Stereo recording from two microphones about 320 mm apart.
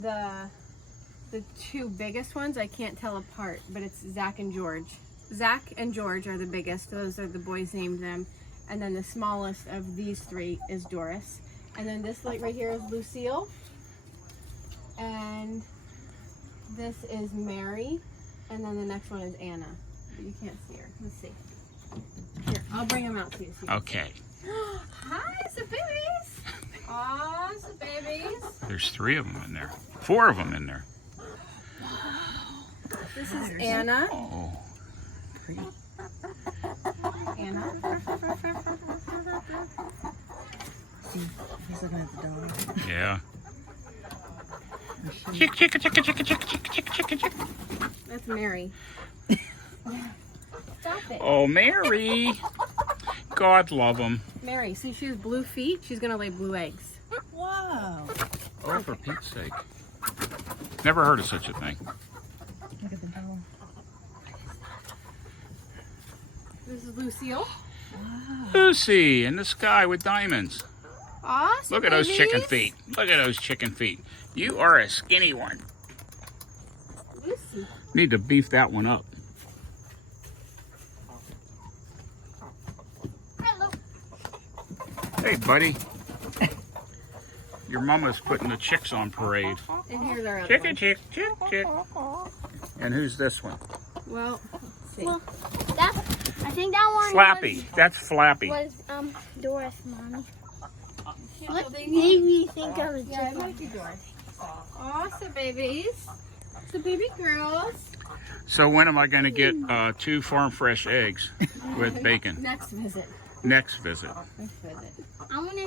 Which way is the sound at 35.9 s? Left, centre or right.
Centre.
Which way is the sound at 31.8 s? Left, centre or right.
Right.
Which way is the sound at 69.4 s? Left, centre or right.
Centre.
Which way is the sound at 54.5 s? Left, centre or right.
Centre.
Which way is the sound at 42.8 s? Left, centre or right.
Centre.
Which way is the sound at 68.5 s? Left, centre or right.
Centre.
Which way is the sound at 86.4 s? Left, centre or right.
Right.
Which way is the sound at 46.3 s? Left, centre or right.
Centre.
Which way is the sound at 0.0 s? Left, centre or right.
Centre.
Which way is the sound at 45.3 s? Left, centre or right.
Centre.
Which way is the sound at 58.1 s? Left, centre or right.
Centre.